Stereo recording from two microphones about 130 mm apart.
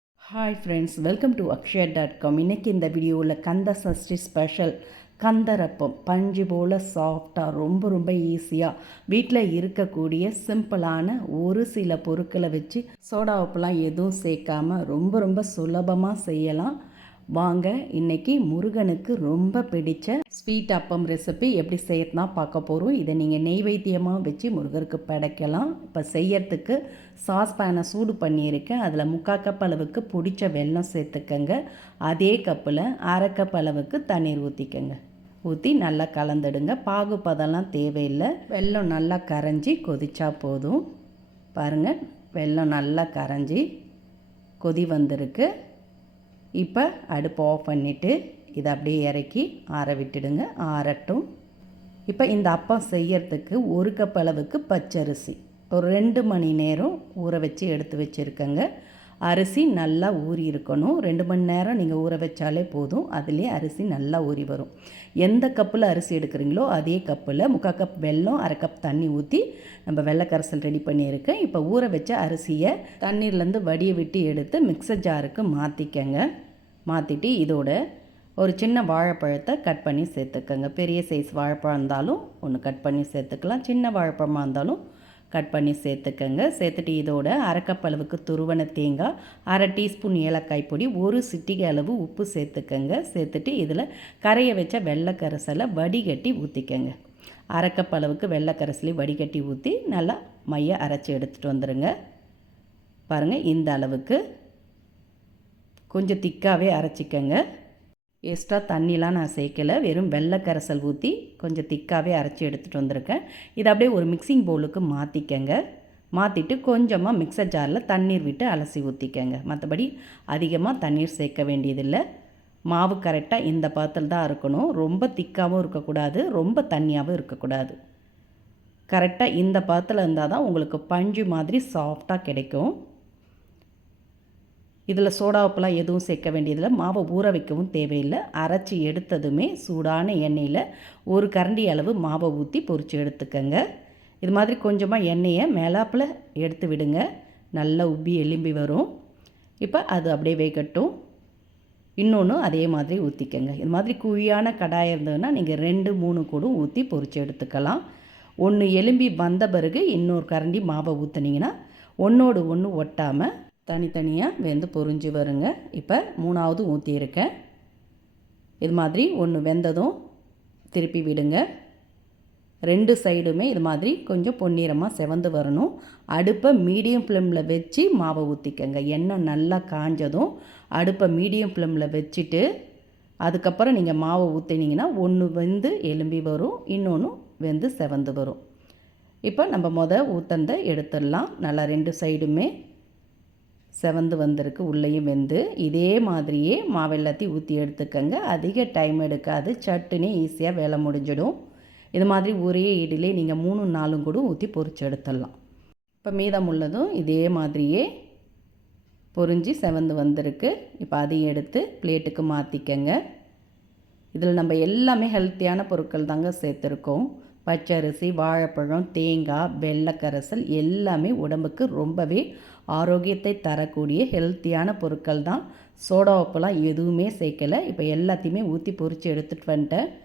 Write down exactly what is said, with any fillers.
Hi friends, welcome to Akshaya dot com. இன்றைக்கி இந்த வீடியோவில் கந்த சஷ்டி ஸ்பெஷல் கந்தரப்பம் பஞ்சு போல் சாஃப்டாக ரொம்ப ரொம்ப ஈஸியாக வீட்டில் இருக்கக்கூடிய சிம்பிளான ஒரு சில பொருட்களை வச்சு சோடா உப்புலாம் எதுவும் சேர்க்காமல் ரொம்ப ரொம்ப சுலபமாக செய்யலாம். வாங்க இன்றைக்கி முருகனுக்கு ரொம்ப பிடித்த ஸ்வீட் அப்பம் ரெசிபி எப்படி செய்யறதுனா பார்க்க போகிறோம். இதை நீங்கள் நெய்வேத்தியமாக வச்சு முருகருக்கு படைக்கலாம். இப்போ செய்யறதுக்கு சாஸ் பேனை சூடு பண்ணியிருக்கேன். அதில் முக்கால் கப் அளவுக்கு பிடிச்ச வெல்லம் சேர்த்துக்கங்க. அதே கப்பில் அரை கப் அளவுக்கு தண்ணீர் ஊற்றிக்கங்க. ஊற்றி நல்லா கலந்துடுங்க. பாகுபதெல்லாம் தேவையில்லை. வெல்லம் நல்லா கரைஞ்சி கொதிச்சா போதும். பாருங்கள், வெல்லம் நல்லா கரைஞ்சி கொதி வந்திருக்கு. இப்போ அடுப்பு ஆஃப் பண்ணிவிட்டு இதை அப்படியே இறக்கி ஆற விட்டுடுங்க. ஆறட்டும். இப்போ இந்த அப்பம் செய்யறதுக்கு ஒரு கப் அளவுக்கு பச்சரிசி ஒரு ரெண்டு மணி நேரம் ஊற வச்சு எடுத்து வச்சுருக்கங்க. அரிசி நல்லா ஊறி இருக்கணும். ரெண்டு மணி நேரம் நீங்கள் ஊற வச்சாலே போதும். அதுலேயே அரிசி நல்லா ஊறி வரும். எந்த கப்பில் அரிசி எடுக்கிறீங்களோ அதே கப்பில் முக்கால் கப் வெல்லம், அரை கப் தண்ணி ஊற்றி நம்ம வெள்ளைக்கரைசல் ரெடி பண்ணியிருக்கேன். இப்போ ஊற வச்ச அரிசியை தண்ணீர்லேருந்து வடியை விட்டு எடுத்து மிக்சர் ஜாருக்கு மாற்றிக்கங்க. மாற்றிட்டு இதோட ஒரு சின்ன வாழைப்பழத்தை கட் பண்ணி சேர்த்துக்கங்க. பெரிய சைஸ் வாழைப்பழம் இருந்தாலும் ஒன்று கட் பண்ணி சேர்த்துக்கலாம். சின்ன வாழைப்பழமாக இருந்தாலும் கட் பண்ணி சேர்த்துக்கங்க. சேர்த்துட்டு இதோட அரை கப் அளவுக்கு துருவன தேங்காய், அரை டீஸ்பூன் ஏலக்காய் பொடி, ஒரு சிட்டிகை அளவு உப்பு சேர்த்துக்கங்க. சேர்த்துட்டு இதில் கரைய வச்ச வெள்ளைக்கரைசலை வடிகட்டி ஊற்றிக்கங்க. அரை கப் அளவுக்கு வெள்ளைக்கரைசலை வடிகட்டி ஊற்றி நல்லா மைய அரைச்சி எடுத்துகிட்டு வந்துடுங்க. பாருங்கள், இந்த அளவுக்கு கொஞ்சம் திக்காகவே அரைச்சிக்கங்க. எக்ஸ்ட்ரா தண்ணிலாம் நான் சேர்க்கலை. வெறும் வெள்ளைக்கரைசல் ஊற்றி கொஞ்சம் திக்காகவே அரைச்சி எடுத்துகிட்டு வந்திருக்கேன். இதை அப்படியே ஒரு மிக்சிங் பவுலுக்கு மாற்றிக்கங்க. மாற்றிட்டு கொஞ்சமாக மிக்சர் ஜாரில் தண்ணீர் விட்டு அலசி ஊற்றிக்கங்க. மற்றபடி அதிகமாக தண்ணீர் சேர்க்க வேண்டியதில்லை. மாவு கரெக்டாக இந்த பாத்தில் தான் இருக்கணும். ரொம்ப திக்காகவும் இருக்கக்கூடாது, ரொம்ப தண்ணியாகவும் இருக்கக்கூடாது. கரெக்டாக இந்த பாத்தில் இருந்தால் தான் உங்களுக்கு பஞ்சு மாதிரி சாஃப்டாக கிடைக்கும். இதில் சோடா உப்புலாம் எதுவும் சேர்க்க வேண்டியதில்லை. மாவை ஊற வைக்கவும் தேவையில்லை. அரைச்சி எடுத்ததுமே சூடான எண்ணெயில் ஒரு கரண்டி அளவு மாவை ஊற்றி பொரித்து எடுத்துக்கங்க. இது மாதிரி கொஞ்சமாக எண்ணெயை மேலாப்பில் எடுத்து விடுங்க. நல்லா உப்பி எலும்பி வரும். இப்போ அது அப்படியே வேகட்டும். இன்னொன்று அதே மாதிரி ஊற்றிக்கங்க. இது மாதிரி குழியான கடாய் இருந்ததுன்னா நீங்கள் ரெண்டு மூணு கூடும் ஊற்றி பொரித்து எடுத்துக்கலாம். ஒன்று எலும்பி வந்த பிறகு இன்னொரு கரண்டி மாவை ஊற்றுனீங்கன்னா ஒன்றோடு ஒன்று ஒட்டாமல் தனித்தனியாக வெந்து பொரிஞ்சு வருங்க. இப்போ மூணாவது ஊற்றியிருக்கேன். இது மாதிரி ஒன்று வெந்ததும் திருப்பி விடுங்க. ரெண்டு சைடுமே இது மாதிரி கொஞ்சம் பொன்னிறமாக செவந்து வரணும். அடுப்பை மீடியம் ஃப்ளேமில் வச்சு மாவை ஊற்றிக்கங்க. எண்ணெய் நல்லா காஞ்சதும் அடுப்பை மீடியம் ஃப்ளேமில் வச்சுட்டு அதுக்கப்புறம் நீங்கள் மாவை ஊற்றினீங்கன்னா ஒன்று வெந்து எலும்பி வரும், இன்னொன்று வெந்து செவந்து வரும். இப்போ நம்ம மொதல் ஊற்றந்த எடுத்துடலாம். நல்லா ரெண்டு சைடுமே செவந்து வந்திருக்கு, உள்ளேயும் வெந்து. இதே மாதிரியே மாவெல்லாத்தையும் ஊற்றி எடுத்துக்கங்க. அதிக டைம் எடுக்காது, சட்டுனே ஈஸியாக வேலை முடிஞ்சிடும். இது மாதிரி ஒரே இடிலே நீங்கள் மூணு நாலும் கூட ஊற்றி பொரிச்சு எடுத்துடலாம். இப்போ மீதம் உள்ளதும் இதே மாதிரியே பொரிஞ்சு செவந்து வந்திருக்கு. இப்போ அதையும் எடுத்து பிளேட்டுக்கு மாற்றிக்கங்க. இதில் நம்ம எல்லாமே ஹெல்த்தியான பொருட்கள் தாங்க சேர்த்துருக்கோம். பச்சரிசி, வாழைப்பழம், தேங்காய், வெள்ளைக்கரைசல் எல்லாமே உடம்புக்கு ரொம்பவே ஆரோக்கியத்தை தரக்கூடிய ஹெல்த்தியான பொருட்கள் தான். சோடா உப்புலாம் எதுவுமே சேர்க்கலை. இப்போ எல்லாத்தையுமே ஊற்றி பொரித்து எடுத்துகிட்டு வந்துட்டேன்.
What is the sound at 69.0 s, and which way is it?
A woman's voice, 25° right (ahead or behind).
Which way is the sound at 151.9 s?
15° right (ahead or behind).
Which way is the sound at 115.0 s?
25° right (ahead or behind).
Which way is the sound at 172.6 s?
30° right (ahead or behind).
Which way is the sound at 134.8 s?
20° right (ahead or behind).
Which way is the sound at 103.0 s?
20° right (ahead or behind).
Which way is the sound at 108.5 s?
20° right (ahead or behind).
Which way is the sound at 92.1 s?
25° right (ahead or behind).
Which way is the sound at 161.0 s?
25° right (ahead or behind).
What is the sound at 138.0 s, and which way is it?
Speech, 20° right (ahead or behind).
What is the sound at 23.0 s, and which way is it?
A woman's voice, 30° right (ahead or behind).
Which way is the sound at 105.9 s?
25° right (ahead or behind).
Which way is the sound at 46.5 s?
25° right (ahead or behind).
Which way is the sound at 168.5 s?
35° right (ahead or behind).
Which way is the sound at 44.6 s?
25° right (ahead or behind).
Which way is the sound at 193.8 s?
25° right (ahead or behind).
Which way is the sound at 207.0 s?
30° right (ahead or behind).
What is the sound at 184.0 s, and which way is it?
A woman's voice, 25° right (ahead or behind).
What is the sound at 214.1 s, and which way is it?
Speech, 25° right (ahead or behind).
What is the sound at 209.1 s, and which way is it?
Speech, 30° right (ahead or behind).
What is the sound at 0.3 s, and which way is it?
Speech, 35° right (ahead or behind).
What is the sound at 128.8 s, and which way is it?
A woman's voice, 25° right (ahead or behind).